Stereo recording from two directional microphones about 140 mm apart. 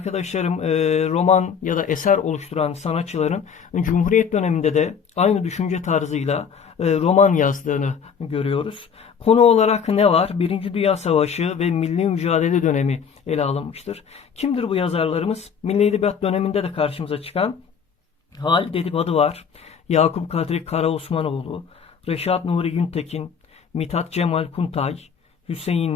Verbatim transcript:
Arkadaşlarım, roman ya da eser oluşturan sanatçıların Cumhuriyet döneminde de aynı düşünce tarzıyla roman yazdığını görüyoruz. Konu olarak ne var? Birinci Dünya Savaşı ve milli mücadele dönemi ele alınmıştır. Kimdir bu yazarlarımız? Milli Edebiyat döneminde de karşımıza çıkan Halid Edip Adı var, Yakup Kadri Karaosmanoğlu, Reşat Nuri Güntekin, Mithat Cemal Kuntay, Hüseyin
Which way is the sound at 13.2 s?
50° left (ahead or behind).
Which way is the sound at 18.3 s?
30° left (ahead or behind).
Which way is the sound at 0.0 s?
55° left (ahead or behind).